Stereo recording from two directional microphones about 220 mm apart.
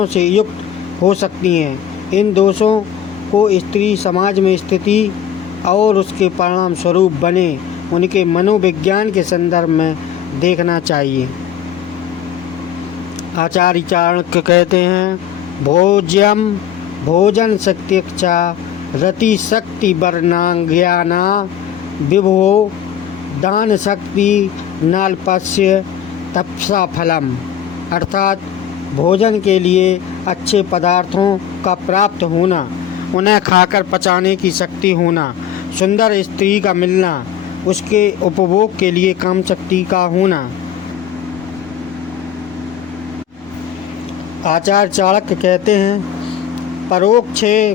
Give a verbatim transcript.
से युक्त हो सकती हैं। इन दोषों को स्त्री समाज में स्थिति और उसके परिणाम स्वरूप बने उनके मनोविज्ञान के संदर्भ में देखना चाहिए। आचार्य चाणक्य कहते हैं, भोज्यम भोजन शक्तिक्षा रति शक्ति वर्णांग्याना विभो दान शक्ति नाल्पस्य तपसा फलम। अर्थात भोजन के लिए अच्छे पदार्थों का प्राप्त होना, उन्हें खाकर पचाने की शक्ति होना, सुंदर स्त्री का मिलना, उसके उपभोग के लिए काम शक्ति का होना। आचार्य चाणक्य कहते हैं, परोक्षे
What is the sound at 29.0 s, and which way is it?
Speech, 25° left (ahead or behind).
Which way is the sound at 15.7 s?
35° left (ahead or behind).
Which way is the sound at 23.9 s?
35° left (ahead or behind).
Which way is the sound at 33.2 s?
45° left (ahead or behind).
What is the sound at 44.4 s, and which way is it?
Speech, 35° left (ahead or behind).